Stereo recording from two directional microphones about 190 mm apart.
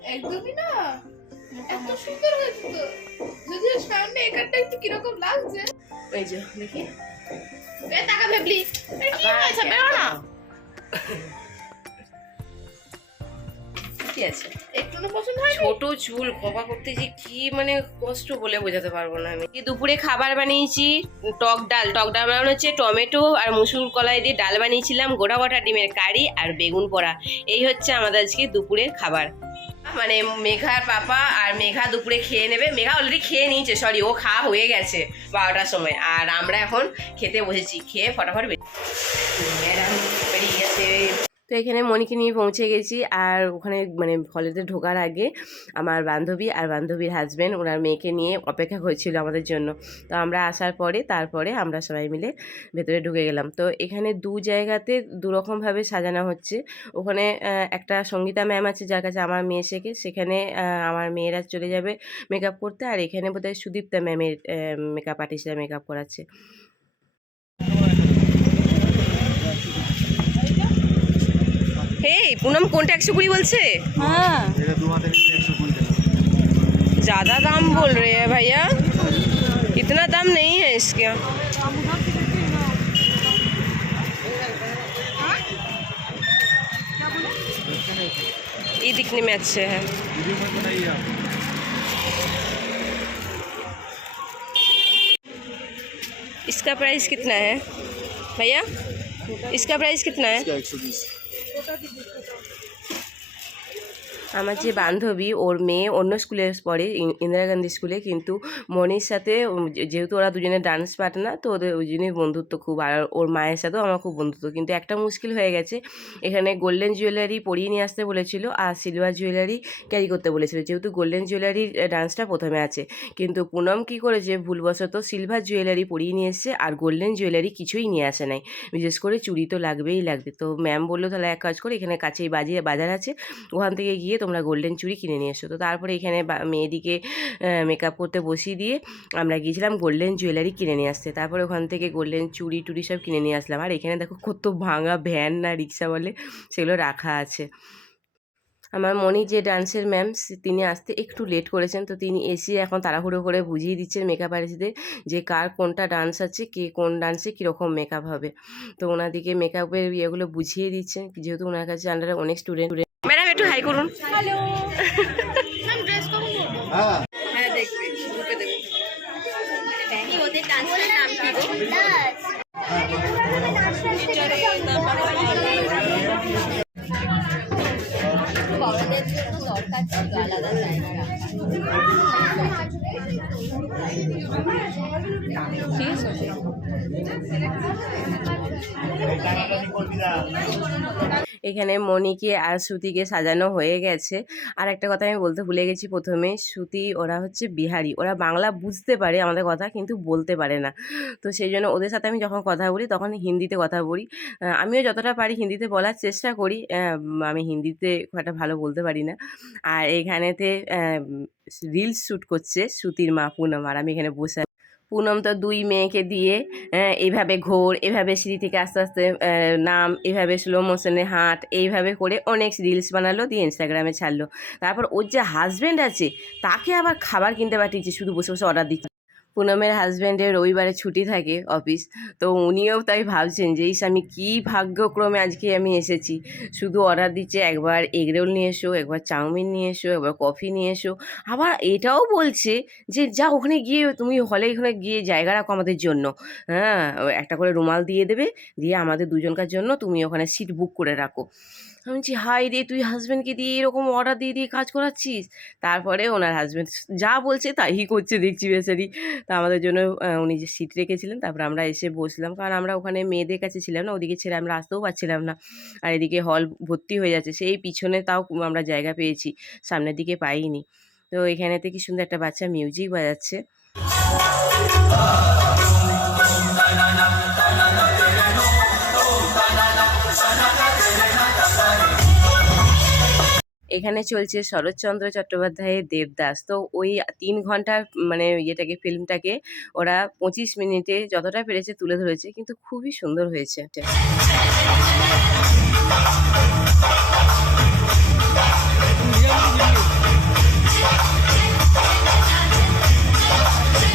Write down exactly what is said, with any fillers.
একদমই না, এত সুন্দর হয়েছে তো। যদিও সামনে এখানটা একটু কিরকম লাগছে। ওই যে দেখি বে টাকা ভেবলি কি হয়েছে বেরো না। কি আছে একটু না পছন্দ হয়। ছোট চুল খোপা করতে যে কি মানে কষ্ট বলে বোঝাতে পারবো না আমি। দুপুরে খাবার বানিয়েছি টক ডাল। টক ডাল বানানো হচ্ছে টমেটো আর মুসুর কলাই দিয়ে ডাল বানিয়েছিলাম, গোটা গোটা ডিমের কারি আর বেগুন পোড়া। এই হচ্ছে আমাদের আজকে দুপুরের খাবার। মানে মেঘার পাপা আর মেঘা দুপুরে খেয়ে নেবে। মেঘা অলরেডি খেয়ে নিয়েছে, সরি ও খাওয়া হয়ে গেছে বারোটার সময়। আর আমরা এখন খেতে বসেছি, খেয়ে ফটাফট বেরিয়ে গেছে। তো এখানে মনিকে নিয়ে পৌঁছে গেছি। আর ওখানে মানে কলেজে ঢোকার আগে আমার বান্ধবী আর বান্ধবীর হাজব্যান্ড ওনার মেয়েকে নিয়ে অপেক্ষা করছিল আমাদের জন্য। তো আমরা আসার পরে তারপরে আমরা সবাই মিলে ভেতরে ঢুকে গেলাম। তো এখানে দু জায়গাতে দুরকমভাবে সাজানো হচ্ছে। ওখানে একটা সঙ্গীতা ম্যাম আছে যার কাছে আমার মেয়ে শেখে, সেখানে আমার মেয়েরা চলে যাবে মেকআপ করতে। আর এখানে বোধহয় সুদীপ্তা ম্যামের মেকআপ আর্টিস্টরা মেকআপ করাচ্ছে। এই পুনম কোনটা একশো কুড়ি বলছে? হ্যাঁ ज़्यादा दाम बोल रहे हैं भैया, इतना दाम नहीं है इसका। ये दिखने में अच्छे हैं। इसका प्राइस कितना है भैया? इसका प्राइस कितना है? एक सौ बीस। আমার যে বান্ধবী ওর মেয়ে অন্য স্কুলে পড়ে, ইন্দিরা গান্ধী স্কুলে, কিন্তু মনির সাথে যেহেতু ওরা দুজনে ডান্স পার্টনার তো ওদের ওই জন্যই বন্ধুত্ব খুব। আর ওর মায়ের সাথেও আমার খুব বন্ধুত্ব। কিন্তু একটা মুশকিল হয়ে গেছে, এখানে গোল্ডেন জুয়েলারি পরিয়ে নিয়ে আসতে বলেছিল আর সিলভার জুয়েলারি ক্যারি করতে বলেছিল, যেহেতু গোল্ডেন জুয়েলারির ডান্সটা প্রথমে আছে। কিন্তু পুনম কী করেছে ভুলবশত সিলভার জুয়েলারি পরিয়ে নিয়ে এসছে আর গোল্ডেন জুয়েলারি কিছুই নিয়ে আসে নাই। বিশেষ করে চুড়ি তো লাগবেই লাগবে। তো ম্যাম বললো তাহলে এক কাজ করে এখানে কাছেই বাজিয়ে বাজার আছে, ওখান থেকে গিয়ে তোমরা গোল্ডেন চুড়ি কিনে নিয়ে এসো। তো তারপরে এখানে মেয়েদিকে মেকআপ করতে বসিয়ে দিয়ে আমরা গিয়েছিলাম গোল্ডেন জুয়েলারি কিনে নিয়ে আসতে। তারপরে ওখান থেকে গোল্ডেন চুড়ি টুড়ি সব কিনে নিয়ে আসলাম। আর এখানে দেখো কত ভাঙা ভ্যান না রিক্সা বলে সেগুলো রাখা আছে। আমার মনি যে ডান্সের ম্যাম তিনি আসতে একটু লেট করেছেন, তো তিনি এসে এখন তাড়াহুড়ো করে বুঝিয়ে দিচ্ছেন মেকআপ আর্টিস্টদের যে কার কোনটা ডান্স আছে, কে কোন ডান্সে কীরকম মেকআপ হবে। তো ওনাদিকে মেকআপের ইয়েগুলো বুঝিয়ে দিচ্ছে, যেহেতু ওনার কাছে আন্ডারে অনেক স্টুডেন্ট। ম্যাডাম একটু হাই করুন। হ্যালো ম্যাম, ড্রেস কম করব? হ্যাঁ হ্যাঁ, দেখবে বুকে দেব। কি ওদের ডান্সের নাম কি গো? ডান্স। বড়দের জন্য দরকার ছিল আলাদা জায়গা। ঠিক আছে। এখানে মনিকে আর শ্রুতিকে সাজানো হয়ে গেছে। আর একটা কথা আমি বলতে ভুলে গেছি প্রথমে, শ্রুতি ওরা হচ্ছে বিহারি, ওরা বাংলা বুঝতে পারে আমাদের কথা কিন্তু বলতে পারে না। তো সেই জন্য ওদের সাথে আমি যখন কথা বলি তখন হিন্দিতে কথা বলি। আমিও যতটা পারি হিন্দিতে বলার চেষ্টা করি, আমি হিন্দিতে খুব একটা ভালো বলতে পারি না। আর এইখানেতে রিলস শ্যুট করছে শ্রুতির মা পুনম, আর আমি এখানে বসে। পুনম তো দুই মেয়েকে দিয়ে এইভাবে ঘোর, এভাবে সিঁড়ি থেকে আস্তে আস্তে নাম, এভাবে স্লো মোশনে হাঁট, এইভাবে করে অনেক রিলস বানালো, দিয়ে ইনস্টাগ্রামে ছাড়লো। তারপর ওর যে হাজব্যান্ড আছে তাকে আবার খাবার কিনতে পাঠিয়েছে, শুধু বসে বসে অর্ডার দিচ্ছে। পুনমের হাজব্যান্ডের রবিবারে ছুটি থাকে অফিস, তো উনিও তাই ভাবছেন যে ইস আমি কী ভাগ্যক্রমে আজকে আমি এসেছি, শুধু অর্ডার দিচ্ছে একবার এগরোল নিয়ে এসো, একবার চাউমিন নিয়ে এসো, একবার কফি নিয়ে এসো। আবার এটাও বলছে যে যা ওখানে গিয়ে তুমি হলে ওখানে গিয়ে জায়গা রাখো আমাদের জন্য, হ্যাঁ একটা করে রুমাল দিয়ে দেবে, দিয়ে আমাদের দুজনকার জন্য তুমি ওখানে সিট বুক করে রাখো। আমি বলছি হাই রে, তুই হাজব্যান্ডকে দিয়ে এরকম অর্ডার দিয়ে দিয়ে কাজ করাচ্ছিস। তারপরে ওনার হাজব্যান্ড যা বলছে তাই করছে দেখছি বেচারি। তা আমাদের জন্য উনি যে সিট রেখেছিলেন, তারপর আমরা এসে বসলাম, কারণ আমরা ওখানে মেয়েদের কাছে ছিলাম না, ওদিকে ছেড়ে আমরা আসতেও পারছিলাম না। আর এদিকে হল ভর্তি হয়ে যাচ্ছে, সেই পিছনে তাও আমরা জায়গা পেয়েছি, সামনের দিকে পাইনি। তো এখানেতে কি সুন্দর একটা বাচ্চা মিউজিক বাজাচ্ছে। এখানে চলছে শরৎচন্দ্র চট্টোপাধ্যায়ের দেবদাস। তো ওই তিন ঘন্টার মানে ইয়েটাকে ফিল্মটাকে ওরা পঁচিশ মিনিটে যতটা পেরেছে তুলে ধরেছে, কিন্তু খুবই সুন্দর হয়েছে।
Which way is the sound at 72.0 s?
15° right (ahead or behind).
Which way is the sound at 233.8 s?
10° left (ahead or behind).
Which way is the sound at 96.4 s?
Centre (ahead or behind).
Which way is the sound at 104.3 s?
15° left (ahead or behind).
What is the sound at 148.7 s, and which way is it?
A woman's voice, 10° left (ahead or behind).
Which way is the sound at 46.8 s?
15° left (ahead or behind).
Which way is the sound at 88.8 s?
Centre (ahead or behind).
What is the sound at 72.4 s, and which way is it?
Speech, 5° right (ahead or behind).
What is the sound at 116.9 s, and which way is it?
Speech, 10° left (ahead or behind).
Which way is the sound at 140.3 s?
10° left (ahead or behind).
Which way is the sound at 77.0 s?
10° right (ahead or behind).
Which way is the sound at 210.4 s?
10° left (ahead or behind).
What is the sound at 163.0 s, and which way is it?
Speech, 5° right (ahead or behind).